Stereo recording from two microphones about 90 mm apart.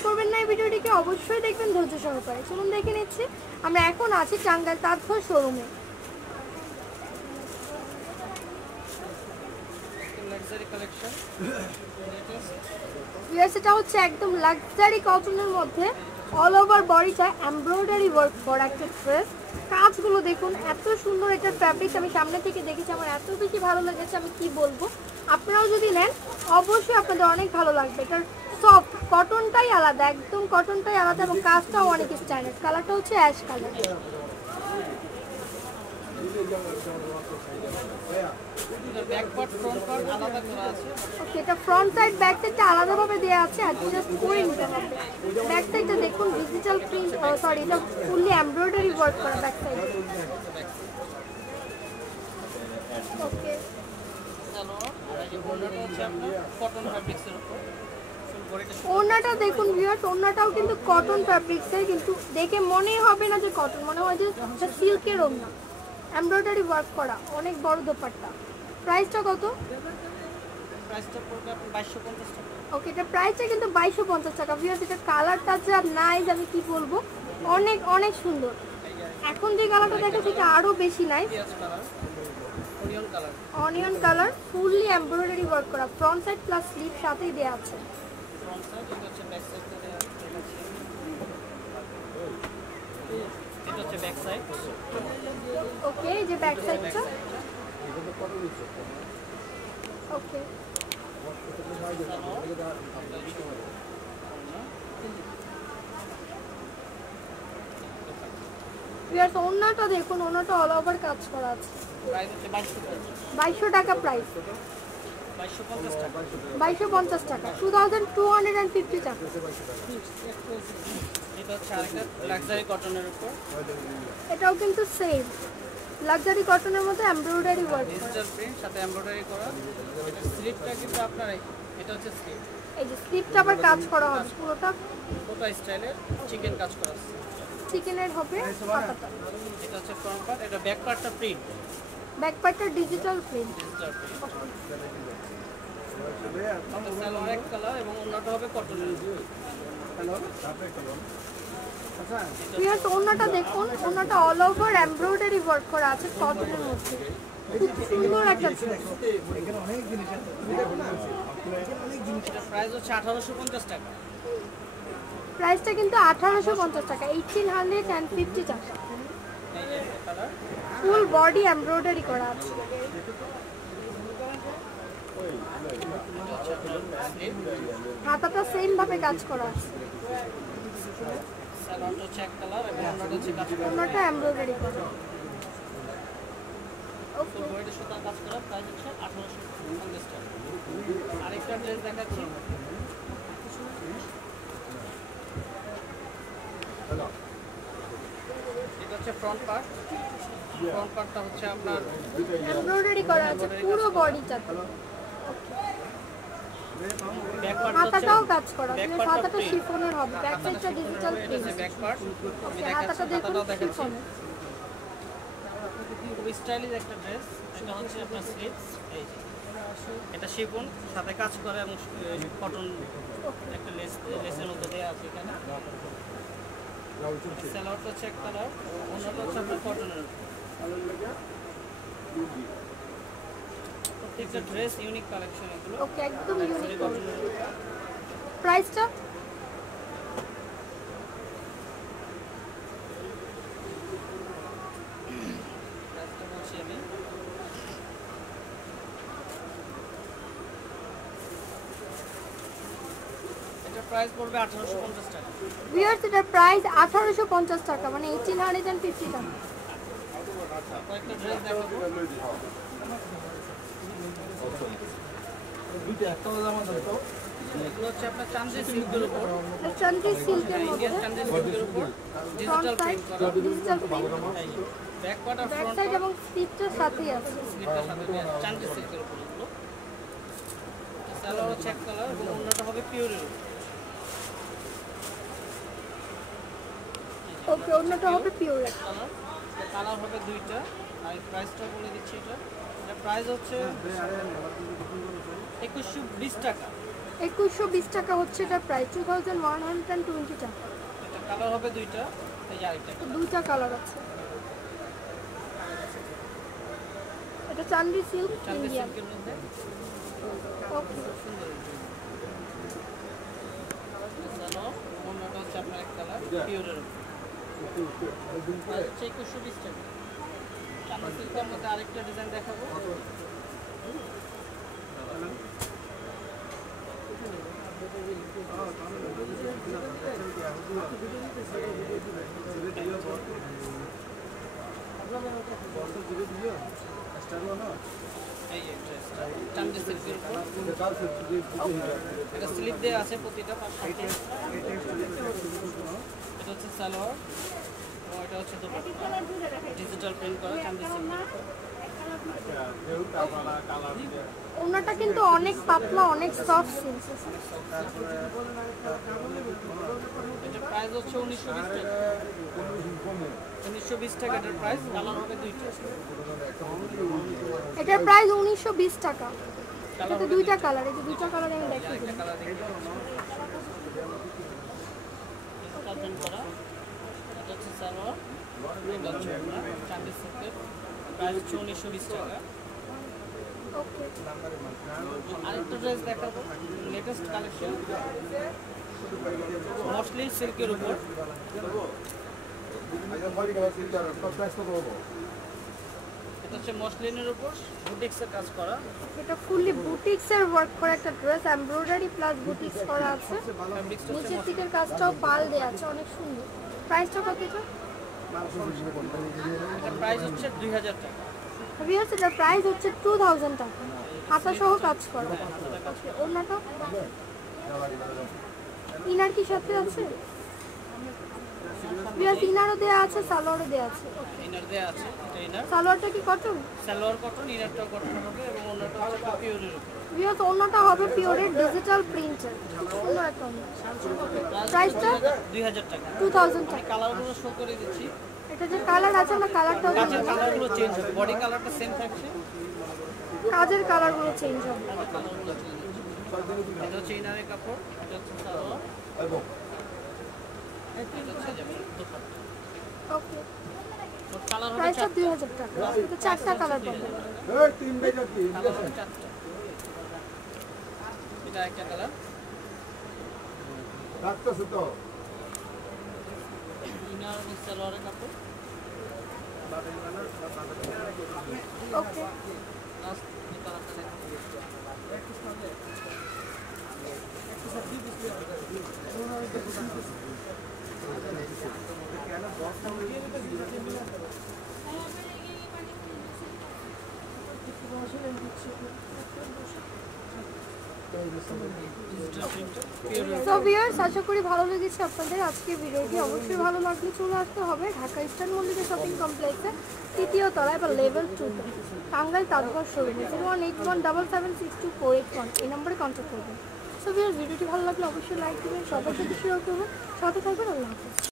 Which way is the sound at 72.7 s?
10° left (ahead or behind).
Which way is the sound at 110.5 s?
55° left (ahead or behind).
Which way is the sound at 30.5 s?
5° left (ahead or behind).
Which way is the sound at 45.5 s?
10° left (ahead or behind).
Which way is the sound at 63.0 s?
65° left (ahead or behind).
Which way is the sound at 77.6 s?
15° left (ahead or behind).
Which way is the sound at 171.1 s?
55° left (ahead or behind).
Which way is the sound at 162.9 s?
15° right (ahead or behind).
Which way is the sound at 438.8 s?
15° left (ahead or behind).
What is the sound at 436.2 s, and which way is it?
Speech, centre (ahead or behind).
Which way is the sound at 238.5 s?
Centre (ahead or behind).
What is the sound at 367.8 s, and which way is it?
A woman's voice, centre (ahead or behind).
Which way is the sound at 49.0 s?
50° left (ahead or behind).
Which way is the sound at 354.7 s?
Centre (ahead or behind).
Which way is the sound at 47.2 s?
45° left (ahead or behind).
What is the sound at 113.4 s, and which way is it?
A woman's voice, 10° left (ahead or behind).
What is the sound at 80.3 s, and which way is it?
Speech, 60° left (ahead or behind).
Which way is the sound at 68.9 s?
5° left (ahead or behind).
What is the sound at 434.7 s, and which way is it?
Speech, 10° left (ahead or behind).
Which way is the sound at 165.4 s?
10° left (ahead or behind).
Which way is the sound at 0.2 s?
5° left (ahead or behind).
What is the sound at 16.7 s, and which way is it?
Speech, 70° left (ahead or behind).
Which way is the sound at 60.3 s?
50° left (ahead or behind).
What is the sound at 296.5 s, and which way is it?
Speech, 10° right (ahead or behind).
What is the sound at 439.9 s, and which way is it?
Speech, 10° right (ahead or behind).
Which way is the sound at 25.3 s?
80° left.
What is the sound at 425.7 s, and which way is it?
Speech, 55° left (ahead or behind).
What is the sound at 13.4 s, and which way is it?
Speech, 5° left (ahead or behind).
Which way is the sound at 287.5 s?
Centre (ahead or behind).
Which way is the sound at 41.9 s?
15° left (ahead or behind).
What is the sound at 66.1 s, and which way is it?
Speech, 5° left (ahead or behind).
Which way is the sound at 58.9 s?
5° right (ahead or behind).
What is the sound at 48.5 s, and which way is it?
Speech, 60° left (ahead or behind).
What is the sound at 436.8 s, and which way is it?
Speech, 10° right (ahead or behind).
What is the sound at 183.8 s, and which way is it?
Speech, 10° left (ahead or behind).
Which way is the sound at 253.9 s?
10° right (ahead or behind).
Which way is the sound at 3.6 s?
5° left (ahead or behind).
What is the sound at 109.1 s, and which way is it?
Speech, 65° left (ahead or behind).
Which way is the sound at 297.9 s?
5° left (ahead or behind).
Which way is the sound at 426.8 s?
10° right (ahead or behind).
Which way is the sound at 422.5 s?
25° left (ahead or behind).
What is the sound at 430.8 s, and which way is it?
Speech, 50° left (ahead or behind).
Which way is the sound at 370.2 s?
10° left (ahead or behind).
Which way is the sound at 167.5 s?
15° left (ahead or behind).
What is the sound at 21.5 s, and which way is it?
Speech, 45° left (ahead or behind).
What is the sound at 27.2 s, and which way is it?
Speech, 60° left (ahead or behind).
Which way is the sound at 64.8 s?
90° left.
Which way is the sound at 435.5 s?
10° right (ahead or behind).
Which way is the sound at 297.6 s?
15° left (ahead or behind).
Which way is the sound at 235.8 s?
10° left (ahead or behind).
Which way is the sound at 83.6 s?
60° left (ahead or behind).